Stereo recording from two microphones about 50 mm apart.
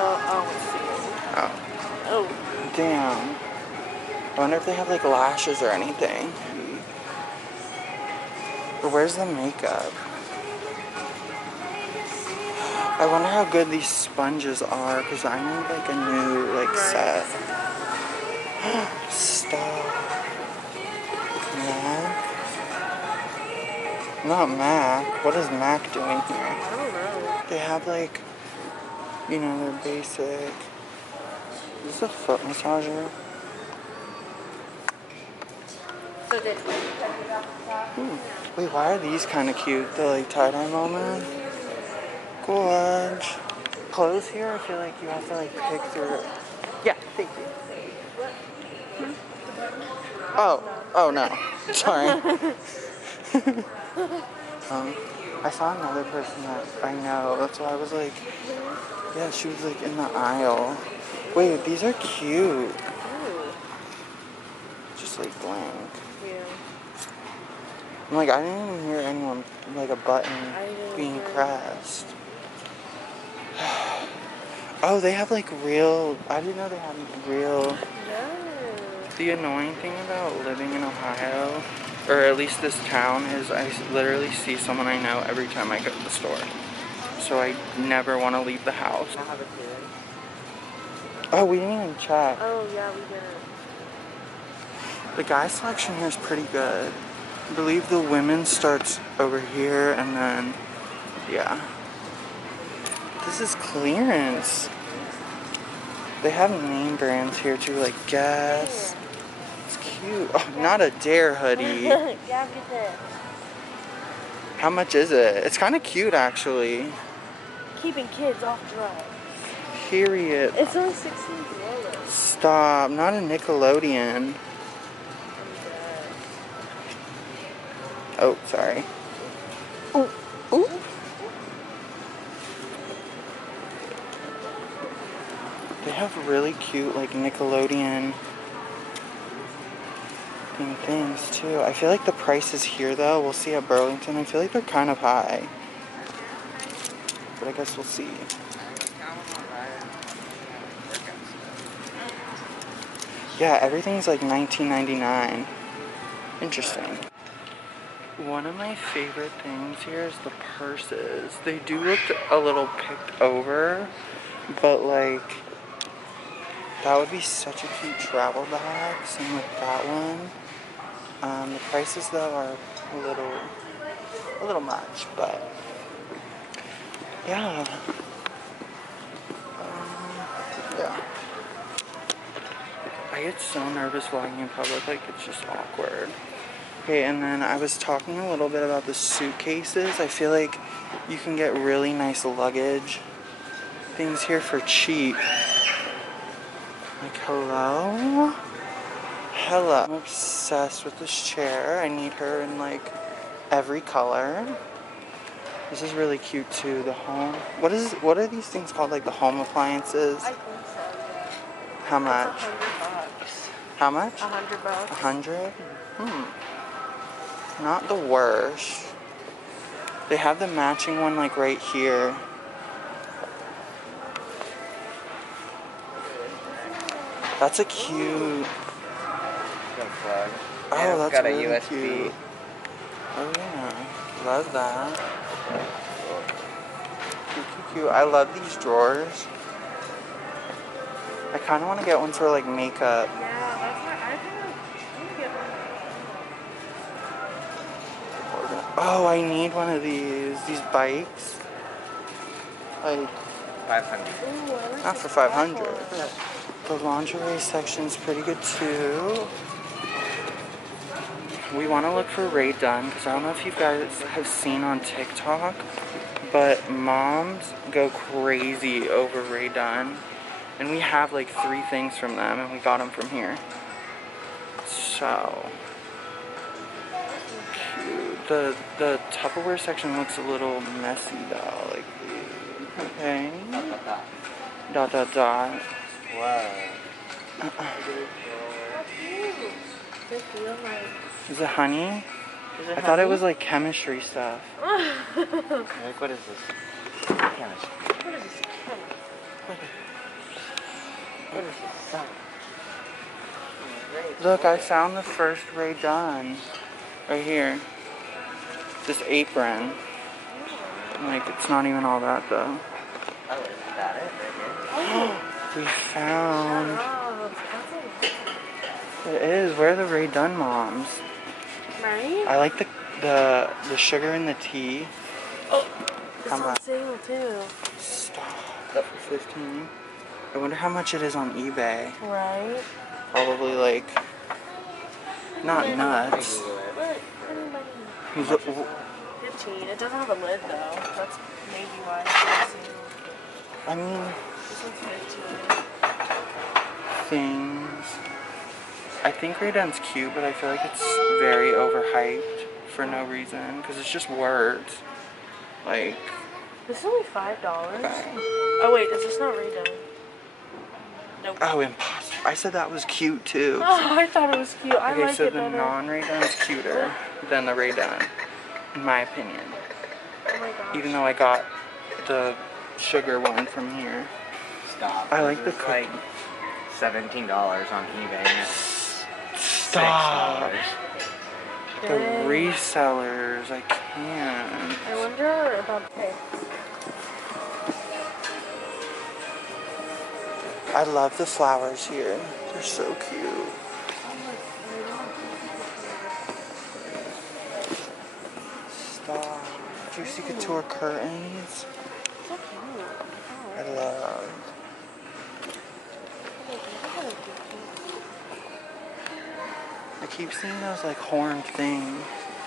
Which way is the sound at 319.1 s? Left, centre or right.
Right.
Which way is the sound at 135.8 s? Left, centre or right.
Left.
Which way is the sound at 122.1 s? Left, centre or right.
Left.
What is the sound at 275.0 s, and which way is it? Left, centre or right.
Speech, centre.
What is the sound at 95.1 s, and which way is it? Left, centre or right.
Speech, centre.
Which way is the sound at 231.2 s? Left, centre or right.
Centre.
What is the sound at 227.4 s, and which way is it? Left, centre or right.
Speech, centre.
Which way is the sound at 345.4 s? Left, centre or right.
Left.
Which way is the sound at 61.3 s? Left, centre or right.
Left.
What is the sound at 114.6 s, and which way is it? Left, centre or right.
Speech, centre.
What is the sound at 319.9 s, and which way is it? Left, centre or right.
Speech, centre.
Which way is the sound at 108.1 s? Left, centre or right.
Centre.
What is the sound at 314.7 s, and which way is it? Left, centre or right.
Speech, right.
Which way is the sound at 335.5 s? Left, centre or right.
Centre.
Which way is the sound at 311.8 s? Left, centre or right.
Centre.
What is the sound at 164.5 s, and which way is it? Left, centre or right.
Speech, left.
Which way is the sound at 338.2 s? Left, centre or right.
Centre.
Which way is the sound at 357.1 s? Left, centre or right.
Centre.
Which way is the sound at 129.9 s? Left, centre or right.
Left.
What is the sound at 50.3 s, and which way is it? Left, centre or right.
A woman's voice, centre.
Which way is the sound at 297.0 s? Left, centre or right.
Left.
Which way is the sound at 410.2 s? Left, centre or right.
Centre.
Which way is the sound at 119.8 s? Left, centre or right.
Left.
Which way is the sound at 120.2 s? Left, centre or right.
Left.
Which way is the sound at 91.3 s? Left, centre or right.
Left.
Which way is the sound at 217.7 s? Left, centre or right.
Centre.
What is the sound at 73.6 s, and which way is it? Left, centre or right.
Gasp, centre.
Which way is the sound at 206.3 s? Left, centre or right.
Centre.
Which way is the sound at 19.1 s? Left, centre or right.
Centre.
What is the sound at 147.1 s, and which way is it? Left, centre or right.
Vehicle, left.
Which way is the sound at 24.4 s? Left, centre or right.
Centre.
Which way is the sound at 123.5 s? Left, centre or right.
Left.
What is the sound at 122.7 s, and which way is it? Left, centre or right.
Speech, centre.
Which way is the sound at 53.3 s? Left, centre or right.
Centre.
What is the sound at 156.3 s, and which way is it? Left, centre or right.
Speech, centre.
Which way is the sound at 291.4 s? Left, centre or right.
Right.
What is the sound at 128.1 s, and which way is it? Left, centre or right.
Speech, left.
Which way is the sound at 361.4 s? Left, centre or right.
Centre.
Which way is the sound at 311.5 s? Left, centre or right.
Centre.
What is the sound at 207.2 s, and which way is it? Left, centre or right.
Speech, centre.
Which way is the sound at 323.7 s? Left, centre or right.
Right.